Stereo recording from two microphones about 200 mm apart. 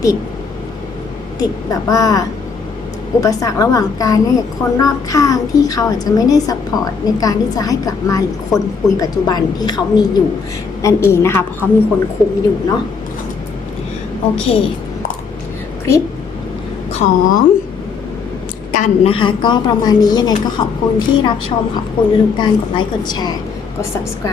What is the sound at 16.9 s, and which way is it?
A woman's voice, 35° left (ahead or behind).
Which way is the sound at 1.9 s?
15° left (ahead or behind).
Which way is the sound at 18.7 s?
35° left (ahead or behind).